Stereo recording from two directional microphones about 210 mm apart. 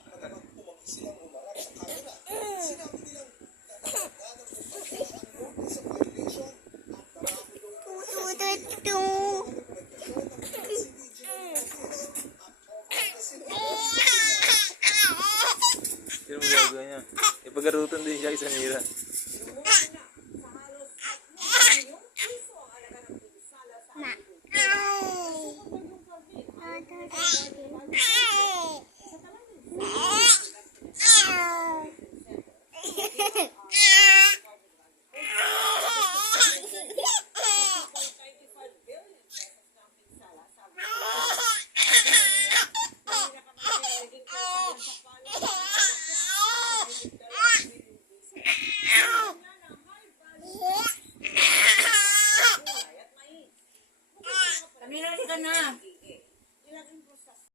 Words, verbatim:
Dapat pumagi silang umarap sa camera. Sinabi nilang nananagan ng pagkakasang notice of violation at marami doon sino mo gagawa niya? Ipagarutan din siya kay Samira. Samira, ka na.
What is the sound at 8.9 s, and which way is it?
Child singing, 10° right (ahead or behind).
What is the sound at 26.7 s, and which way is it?
Child singing, 25° right (ahead or behind).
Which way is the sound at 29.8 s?
30° right (ahead or behind).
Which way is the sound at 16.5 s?
15° right (ahead or behind).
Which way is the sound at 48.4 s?
10° right (ahead or behind).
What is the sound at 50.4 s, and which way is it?
Babbling, 15° right (ahead or behind).